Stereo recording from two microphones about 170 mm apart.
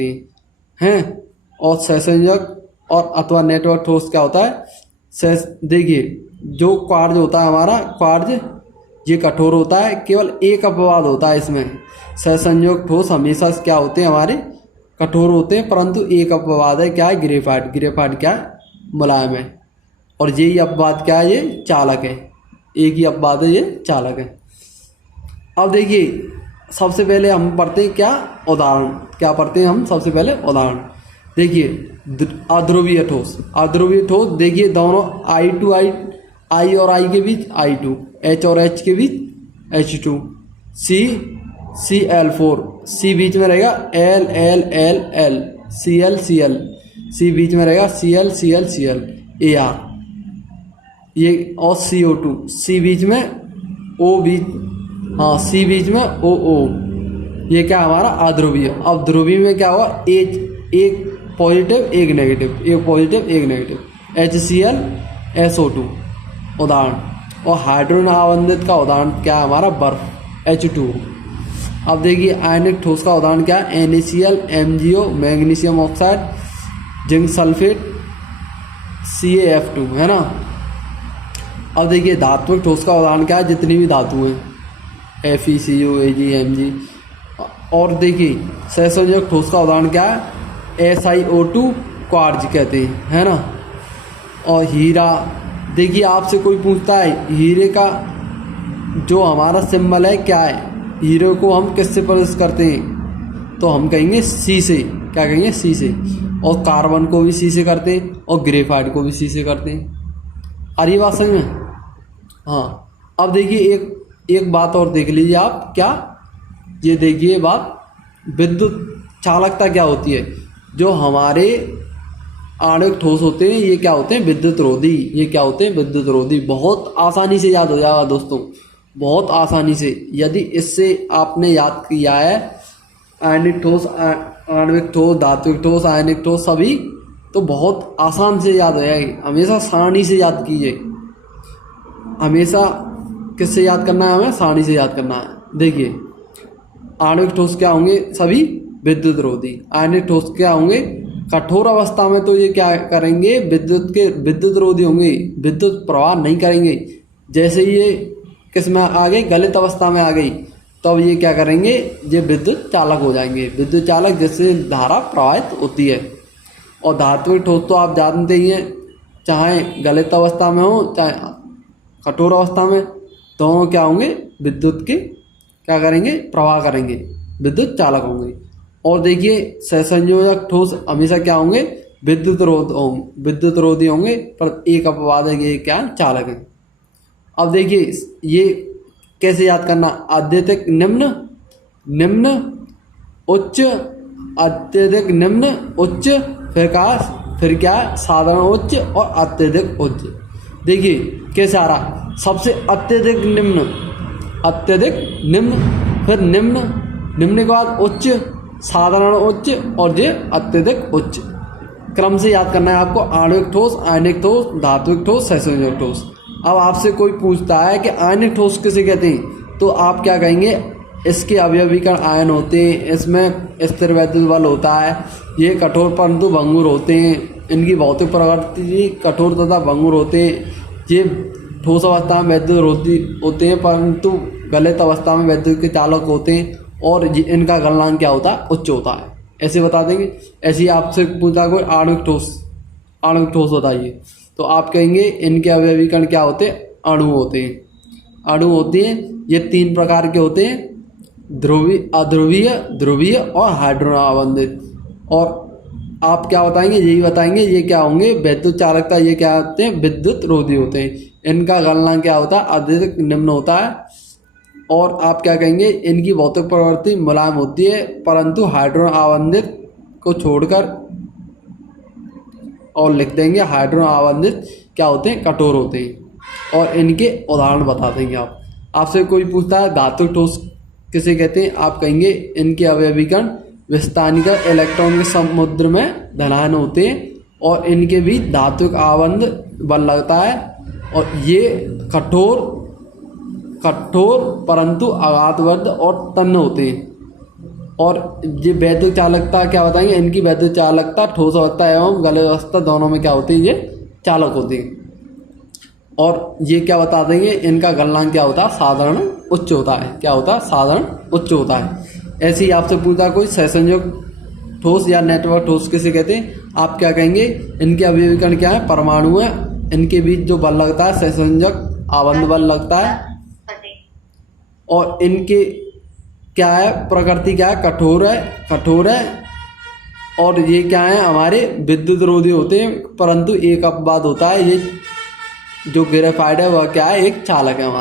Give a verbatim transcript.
हैं, और सहसंयोजक और अथवा नेटवर्क ठोस क्या होता है, देखिए जो क्वार्ज होता है हमारा, क्वार्ज ये कठोर होता है, केवल एक अपवाद होता है इसमें, सहसंयोजक ठोस हमेशा क्या होते हैं हमारे कठोर होते हैं, परंतु एक अपवाद है, क्या है, ग्रेफाइट। ग्रेफाइट क्या है, मुलायम है, और यही अपवाद क्या है, ये चालक है, एक ही अपवाद है, ये चालक है। अब देखिए सबसे पहले हम पढ़ते हैं क्या, उदाहरण, क्या पढ़ते हैं हम सबसे पहले उदाहरण। देखिए अध्रुवीय ठोस, अध्रुवीय ठोस, देखिए दोनों आई टू आई, आई और आई के बीच आई टू, एच और एच के बीच एच टू, सी सी एल फोर, सी बीच में रहेगा L L L L, C L C L, सी बीच में रहेगा C L C L C L, A R ये, और सी ओ टू, सी बीच में ओ बीच, हाँ सी बीच में ओ ओ, ये क्या हमारा अध्रुवीय। अब ध्रुवीय में क्या हुआ, एच, एक पॉजिटिव एक नेगेटिव, एक पॉजिटिव एक negative, H C L S O two उदाहरण। और हाइड्रोजन आवंधित का उदाहरण क्या है हमारा, बर्फ, एच टू। अब देखिए आयनिक ठोस का उदाहरण क्या है, N A C L, M G O, magnesium oxide, zinc sulphate, C A F two, है ना। अब देखिए धात्विक ठोस का उदाहरण क्या है, जितनी भी धातु हैं, F E C you, A ji, M G. और देखिए सहसंयोजक ठोस का उदाहरण क्या है, S I O two, quartz कहते हैं, है ना। और हीरा, देखिए आपसे कोई पूछता है हीरे का जो हमारा सिंबल है क्या है, हीरे को हम किससे प्रदर्शित करते हैं, तो हम कहेंगे सी से, क्या कहेंगे, सी से। और कार्बन को भी सी से करते हैं, और ग्रेफाइट को भी सी से करते हैं। आ रही बात समझ में, हाँ। अब देखिए एक एक बात और देख लीजिए आप, क्या, ये देखिए बात, विद्युत चालकता क्या होती है, जो हमारे आणविक ठोस होते हैं ये क्या होते हैं, विद्युत रोधी, ये क्या होते हैं, विद्युत रोधी। बहुत आसानी से याद हो जाएगा दोस्तों, बहुत आसानी से, यदि इससे आपने याद किया है आयनिक ठोस, आणविक ठोस, धात्विक ठोस, आयनिक ठोस सभी, तो बहुत आसान से याद हो जाएगी। हमेशा सारणी से याद कीजिए, हमेशा किससे याद करना है, हमें सारणी से याद करना है। देखिए आणविक ठोस क्या होंगे, सभी विद्युत रोधी। आयनिक ठोस क्या होंगे, कठोर अवस्था में तो ये क्या करेंगे, विद्युत के विद्युत रोधी होंगे, विद्युत प्रवाह नहीं करेंगे। जैसे ये किस में आ गई, गलित अवस्था में आ गई, तो अब ये क्या करेंगे, ये विद्युत चालक हो जाएंगे, विद्युत चालक, जिससे धारा प्रवाहित होती है। और धात्विक ठोस तो आप जानते ही हैं, चाहे गलित अवस्था में हो चाहे कठोर अवस्था में, दोनों क्या होंगे, विद्युत के क्या करेंगे, प्रवाह करेंगे, विद्युत चालक होंगे। और देखिए सहसंयोजक ठोस हमेशा क्या होंगे, विद्युत रोध विद्युत रोधी होंगे, पर एक अपवाद है, ये क्या चालक है। अब देखिए ये कैसे याद करना, अत्यधिक निम्न, निम्न उच्च, अत्यधिक निम्न उच्च, फिर कहा फिर क्या साधारण उच्च और अत्यधिक उच्च। देखिए कैसे आ रहा, सबसे अत्यधिक निम्न, अत्यधिक निम्न, फिर निम्न, निम्न के बाद उच्च, साधारण उच्च और ये अत्यधिक उच्च। क्रम से याद करना है आपको, आणविक ठोस, आयनिक ठोस, धात्विक ठोस, सहसंयोजक ठोस। अब आपसे कोई पूछता है कि आयनिक ठोस किसे कहते हैं, तो आप क्या कहेंगे, इसके अवयवीकरण आयन होते हैं, इसमें स्थिर वैद्युत बल होता है, ये कठोर परंतु भंगुर होते हैं, इनकी भौतिक प्रकृति कठोर तथा भंगुर होते हैं, ये ठोस अवस्था में वैद्युत होती होते हैं परंतु गलित अवस्था में वैद्युत के चालक होते हैं, और इनका गलनांक क्या होता है, उच्च होता है। ऐसे बता देंगे। ऐसे ही आपसे पूछा कोई आणविक ठोस, आणविक ठोस बताइए, तो आप कहेंगे इनके अवयवीकरण क्या होते हैं, अणु होते हैं, अणु होते हैं। ये तीन प्रकार के होते हैं, ध्रुवीय, अध्रुवीय, ध्रुवीय और हाइड्रोजन आबंधित। और आप क्या बताएंगे, यही बताएंगे ये क्या होंगे, वैद्युत चालकता, ये क्या होते हैं, विद्युत रोधी होते हैं। इनका गलनांक क्या होता है, अत्यधिक निम्न होता है। और आप क्या कहेंगे, इनकी भौतिक प्रवृत्ति मुलायम होती है परंतु हाइड्रोजन आबंधित को छोड़कर, और लिख देंगे हाइड्रोजन आबंधित क्या होते हैं, कठोर होते हैं। और इनके उदाहरण बता देंगे आप। आपसे कोई पूछता है धातुक ठोस किसे कहते हैं, आप कहेंगे इनके अवयवीकरण विस्थानिक इलेक्ट्रॉन के समुद्र में धनायन होते हैं और इनके बीच धातुक आबंध बल लगता है, और ये कठोर कठोर परंतु आघातबद्ध और तन्य होते हैं। और ये वैद्युत चालकता क्या बताएंगे, इनकी वैद्युत चालकता ठोस अवस्था एवं गलित अवस्था दोनों में क्या होती है, ये चालक होते हैं। और ये क्या बता देंगे, इनका गलनांक क्या होता है, साधारण उच्च होता है। क्या होता है, साधारण उच्च होता है। ऐसे ही आपसे पूछा कोई सहसंयोजक ठोस या नेटवर्क ठोस किसे कहते हैं, आप क्या कहेंगे, इनके अवयवीकरण क्या है, परमाणु है, इनके बीच जो बल लगता है सहसंयोजक आबंध बल लगता है, और इनके क्या है, प्रकृति क्या है, कठोर है, कठोर है। और ये क्या है, हमारे विद्युत रोधी होते हैं परंतु एक अपवाद होता है, ये जो ग्रेफाइड है वह क्या है, एक चालक है हमारा।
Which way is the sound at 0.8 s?
50° left (ahead or behind).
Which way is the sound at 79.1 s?
45° left (ahead or behind).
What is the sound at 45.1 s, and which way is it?
A man's voice, 45° left (ahead or behind).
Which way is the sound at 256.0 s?
50° left (ahead or behind).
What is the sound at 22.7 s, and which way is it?
Speech, 40° left (ahead or behind).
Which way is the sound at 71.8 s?
50° left (ahead or behind).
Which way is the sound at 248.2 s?
50° left (ahead or behind).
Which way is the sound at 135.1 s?
55° left (ahead or behind).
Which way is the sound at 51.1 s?
50° left (ahead or behind).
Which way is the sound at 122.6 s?
50° left (ahead or behind).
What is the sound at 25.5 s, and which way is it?
Speech, 50° left (ahead or behind).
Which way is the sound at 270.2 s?
50° left (ahead or behind).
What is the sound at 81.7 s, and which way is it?
A man's voice, 50° left (ahead or behind).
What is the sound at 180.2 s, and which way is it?
A man's voice, 45° left (ahead or behind).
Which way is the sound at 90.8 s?
50° left (ahead or behind).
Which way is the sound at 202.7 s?
45° left (ahead or behind).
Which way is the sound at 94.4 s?
50° left (ahead or behind).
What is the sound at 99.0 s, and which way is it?
A man's voice, 50° left (ahead or behind).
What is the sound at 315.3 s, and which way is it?
A man's voice, 45° left (ahead or behind).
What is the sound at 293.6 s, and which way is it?
A man's voice, 45° left (ahead or behind).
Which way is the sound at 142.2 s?
55° left (ahead or behind).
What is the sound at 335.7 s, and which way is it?
A man's voice, 45° left (ahead or behind).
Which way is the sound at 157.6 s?
45° left (ahead or behind).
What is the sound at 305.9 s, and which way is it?
A man's voice, 50° left (ahead or behind).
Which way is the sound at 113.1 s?
50° left (ahead or behind).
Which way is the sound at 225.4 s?
50° left (ahead or behind).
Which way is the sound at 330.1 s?
50° left (ahead or behind).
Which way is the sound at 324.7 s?
50° left (ahead or behind).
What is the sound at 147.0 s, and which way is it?
Speech, 50° left (ahead or behind).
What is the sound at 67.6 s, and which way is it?
A man's voice, 50° left (ahead or behind).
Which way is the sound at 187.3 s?
50° left (ahead or behind).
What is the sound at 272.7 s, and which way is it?
Speech, 50° left (ahead or behind).